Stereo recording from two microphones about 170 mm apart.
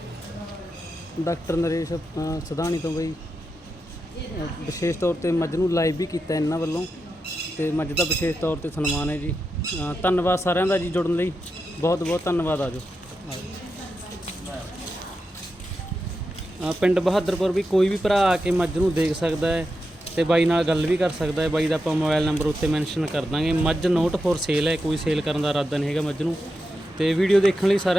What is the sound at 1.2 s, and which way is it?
Speech, 15° left (ahead or behind).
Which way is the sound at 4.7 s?
15° left (ahead or behind).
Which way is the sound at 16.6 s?
5° right (ahead or behind).